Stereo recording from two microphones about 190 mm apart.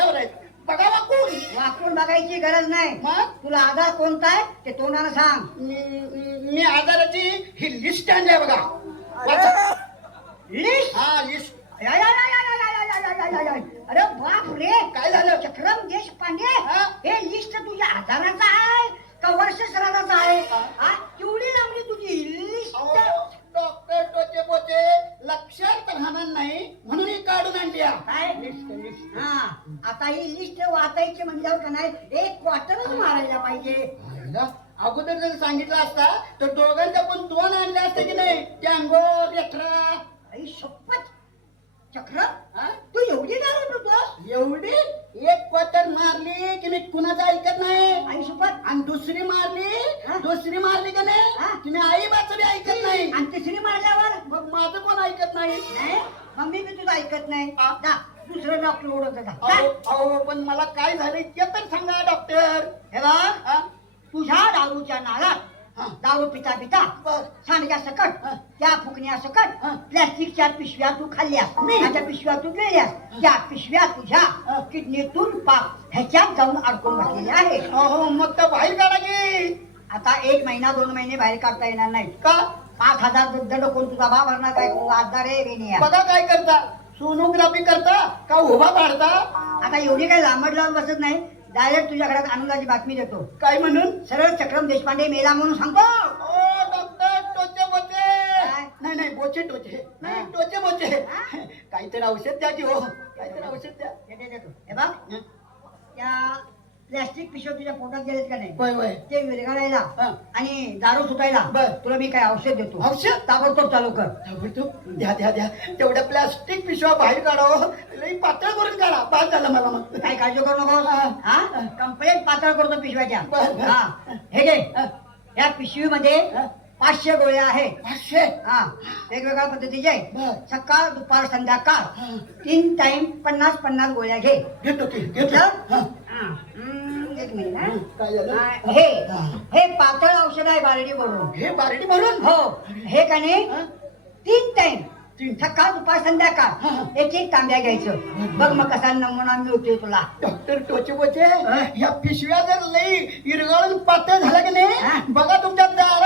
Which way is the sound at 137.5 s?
40° right (ahead or behind).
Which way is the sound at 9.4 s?
15° right (ahead or behind).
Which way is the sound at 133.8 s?
50° right (ahead or behind).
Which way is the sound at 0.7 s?
45° right (ahead or behind).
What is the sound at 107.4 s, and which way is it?
A woman's voice, 60° right (ahead or behind).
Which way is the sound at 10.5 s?
50° right (ahead or behind).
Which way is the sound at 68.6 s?
50° right (ahead or behind).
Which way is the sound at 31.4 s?
50° right (ahead or behind).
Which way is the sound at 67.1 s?
50° right (ahead or behind).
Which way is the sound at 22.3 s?
50° right (ahead or behind).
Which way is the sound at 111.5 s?
50° right (ahead or behind).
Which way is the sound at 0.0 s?
45° right (ahead or behind).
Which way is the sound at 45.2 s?
55° right (ahead or behind).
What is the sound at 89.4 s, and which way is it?
A woman's voice, 45° right (ahead or behind).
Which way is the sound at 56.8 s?
50° right (ahead or behind).